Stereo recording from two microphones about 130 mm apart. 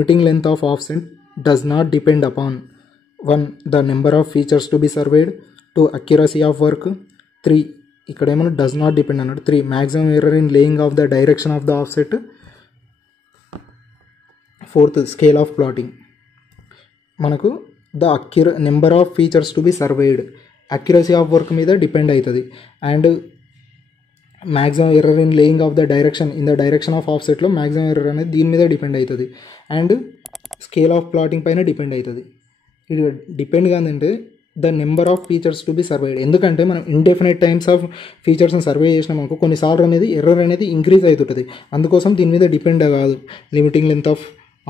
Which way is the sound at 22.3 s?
45° left (ahead or behind).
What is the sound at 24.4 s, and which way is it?
Speech, 45° left (ahead or behind).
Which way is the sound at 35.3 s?
40° left (ahead or behind).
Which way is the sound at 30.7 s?
55° left (ahead or behind).